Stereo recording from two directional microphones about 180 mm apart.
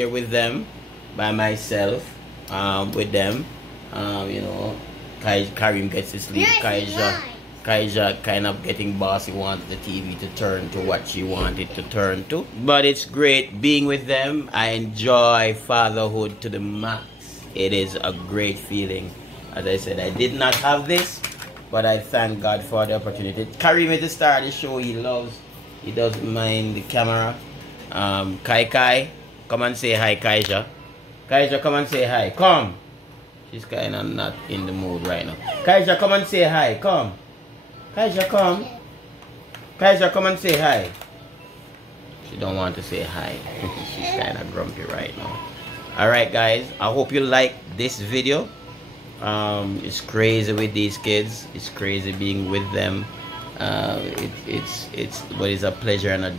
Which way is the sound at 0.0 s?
5° left (ahead or behind).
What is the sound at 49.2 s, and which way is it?
Speech, 15° left (ahead or behind).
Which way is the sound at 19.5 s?
5° left (ahead or behind).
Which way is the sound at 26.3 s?
15° left (ahead or behind).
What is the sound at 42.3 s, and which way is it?
Speech, centre (ahead or behind).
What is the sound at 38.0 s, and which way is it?
Speech, 15° left (ahead or behind).